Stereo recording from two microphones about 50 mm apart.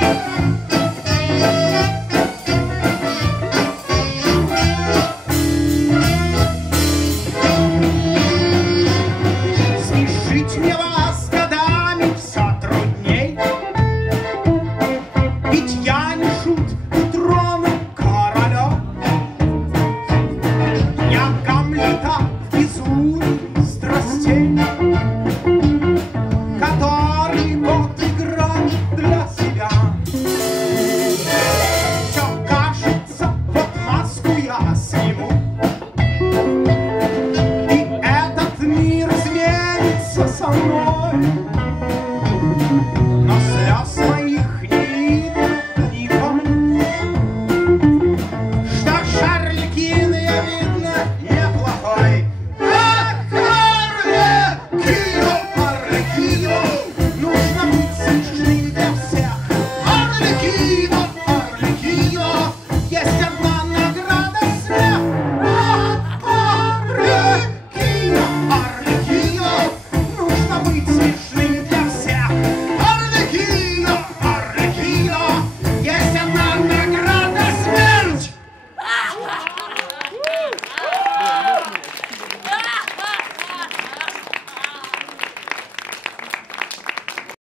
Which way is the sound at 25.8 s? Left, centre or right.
Centre.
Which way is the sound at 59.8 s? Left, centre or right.
Centre.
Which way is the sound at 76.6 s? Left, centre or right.
Centre.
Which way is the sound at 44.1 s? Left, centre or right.
Centre.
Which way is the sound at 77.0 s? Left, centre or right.
Centre.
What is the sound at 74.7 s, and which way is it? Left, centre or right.
Music, centre.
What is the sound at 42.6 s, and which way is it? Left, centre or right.
Music, centre.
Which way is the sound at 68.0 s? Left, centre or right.
Centre.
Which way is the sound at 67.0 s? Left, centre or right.
Centre.